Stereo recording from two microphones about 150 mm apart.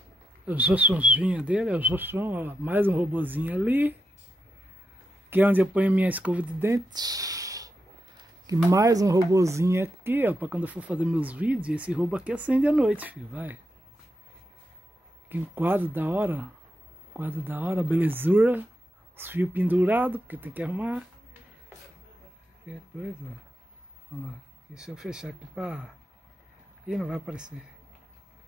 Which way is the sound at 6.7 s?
25° right (ahead or behind).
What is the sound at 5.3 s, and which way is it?
Speech, 10° right (ahead or behind).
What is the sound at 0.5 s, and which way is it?
Speech, 10° right (ahead or behind).